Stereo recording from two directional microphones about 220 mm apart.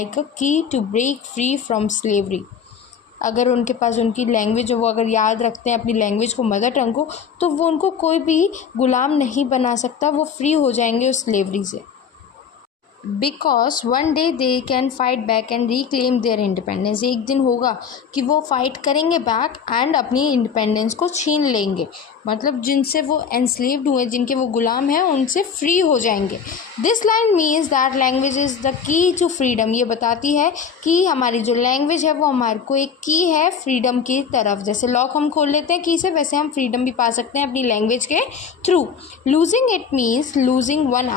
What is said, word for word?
like a key to break free from slavery. अगर उनके पास उनकी लैंग्वेज, वो अगर याद रखते हैं अपनी लैंग्वेज को, मदर टंग को, तो वो उनको कोई भी गुलाम नहीं बना सकता, वो फ्री हो जाएंगे उस स्लेवरी से. Because one day they can fight back and reclaim their independence. एक दिन होगा कि वो फाइट करेंगे बैक एंड अपनी इंडिपेंडेंस को छीन लेंगे. मतलब जिनसे वो एनस्लेव्ड हुए, जिनके वो गुलाम हैं, उनसे फ्री हो जाएंगे. This line means that language is the key to freedom. ये बताती है कि हमारी जो लैंग्वेज है वो हमारे को एक की है फ्रीडम की तरफ. जैसे लॉक हम खोल लेते हैं की से, वैसे हम फ्रीडम भी पा सकते हैं अपनी लैंग्वेज के through. Losing it means losing one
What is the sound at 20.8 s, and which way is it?
A woman's voice, 30° left (ahead or behind).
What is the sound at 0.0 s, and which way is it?
Speech, 35° left (ahead or behind).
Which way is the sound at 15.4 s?
90° left.